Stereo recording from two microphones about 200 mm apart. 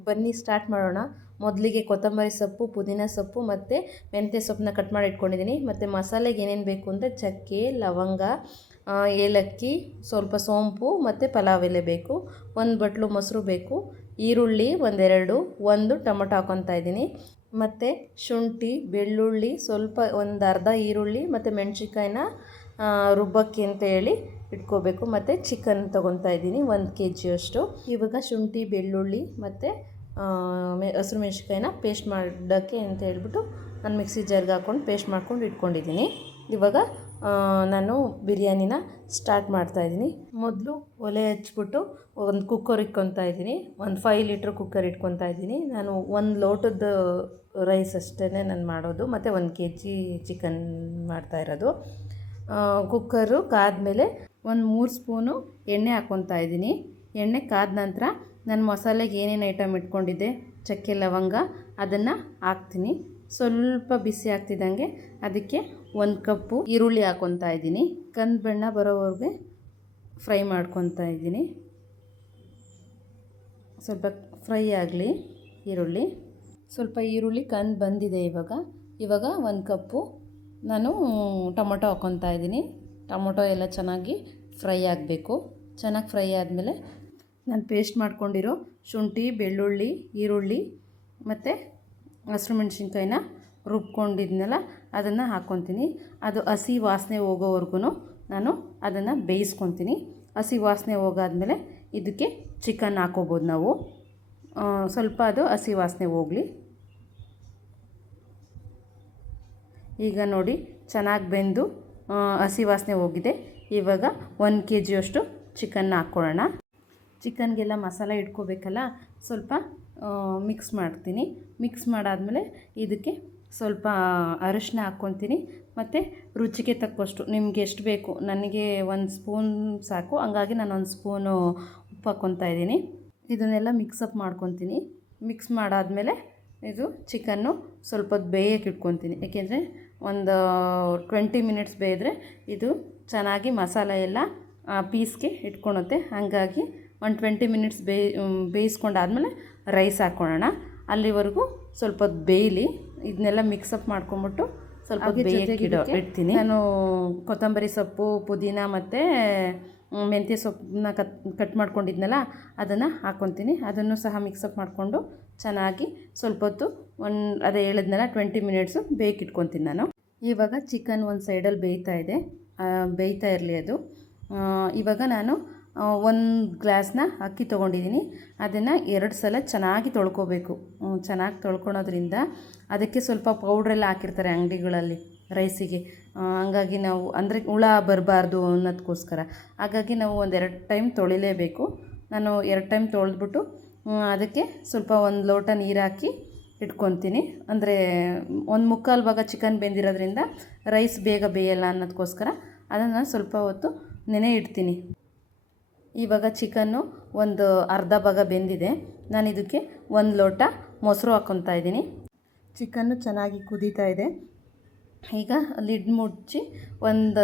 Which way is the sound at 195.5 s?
15° left (ahead or behind).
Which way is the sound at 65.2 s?
10° left (ahead or behind).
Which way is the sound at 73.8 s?
15° left (ahead or behind).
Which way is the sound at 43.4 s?
10° left (ahead or behind).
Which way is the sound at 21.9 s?
15° left (ahead or behind).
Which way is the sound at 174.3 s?
10° left (ahead or behind).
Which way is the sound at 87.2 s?
15° left (ahead or behind).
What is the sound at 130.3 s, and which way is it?
A woman's voice, 10° left (ahead or behind).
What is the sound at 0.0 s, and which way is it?
A woman's voice, 15° left (ahead or behind).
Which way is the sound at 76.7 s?
25° left (ahead or behind).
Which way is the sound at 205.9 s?
15° left (ahead or behind).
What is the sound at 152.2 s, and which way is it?
A woman's voice, 15° left (ahead or behind).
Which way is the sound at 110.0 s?
15° left (ahead or behind).